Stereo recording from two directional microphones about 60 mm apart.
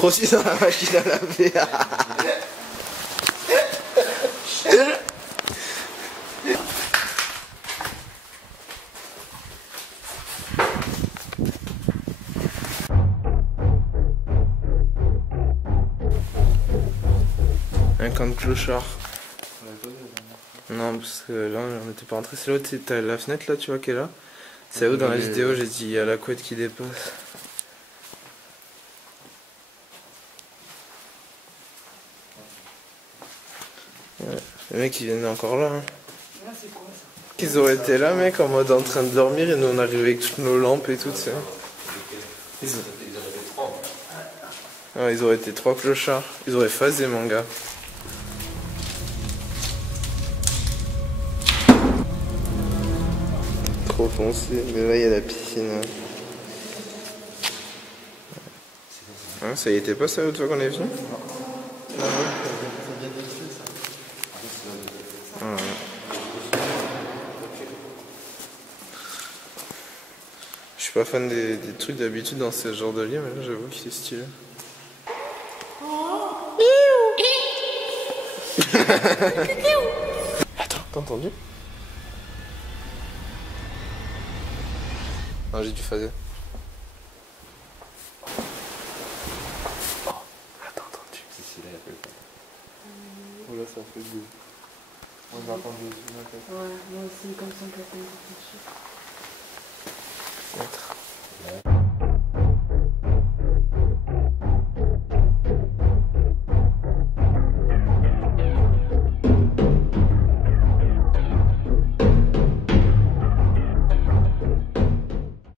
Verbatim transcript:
Rocher dans la machine à laver. Un camp de clochard. Non, parce que là on n'était pas rentré. C'est l'autre, t'as la fenêtre là, tu vois, qui est là. C'est où dans la vidéo j'ai dit il y a la couette qui dépasse. Ouais. Les mecs ils viennent encore là. Hein. Là c'est quoi ça? Ils auraient été là, mec, en mode en train de dormir et nous on arrivait avec toutes nos lampes et tout, tu sais. Ils, ils auraient été trois. Ouais, ils auraient été trois clochards. Ils auraient phasé, mon gars. Trop foncé, mais là il y a la piscine. Ouais. Hein, ça y était pas ça l'autre fois qu'on est venu? Non. Ah, ouais. Je suis pas fan des, des trucs d'habitude dans ce genre de lit, mais là j'avoue qu'il est stylé. Attends, t'as entendu? Non, j'ai dû phaser. Oh, attends, entendu. Si, si, là, il y a pas le temps. Oh là, ça fait deux. On va attendre deux secondes. Ouais, moi aussi, comme ça, on peut faire une petite chose.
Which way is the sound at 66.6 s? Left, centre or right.
Centre.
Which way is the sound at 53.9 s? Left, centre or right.
Centre.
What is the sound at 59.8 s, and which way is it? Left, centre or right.
Speech, centre.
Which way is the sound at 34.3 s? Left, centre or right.
Centre.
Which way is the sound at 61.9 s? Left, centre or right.
Centre.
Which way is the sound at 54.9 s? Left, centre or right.
Centre.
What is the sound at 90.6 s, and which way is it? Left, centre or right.
Whispering, centre.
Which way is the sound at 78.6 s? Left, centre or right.
Centre.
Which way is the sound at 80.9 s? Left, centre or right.
Centre.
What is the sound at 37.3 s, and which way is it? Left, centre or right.
Speech, centre.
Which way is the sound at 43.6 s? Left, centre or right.
Centre.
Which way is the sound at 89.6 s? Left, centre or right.
Right.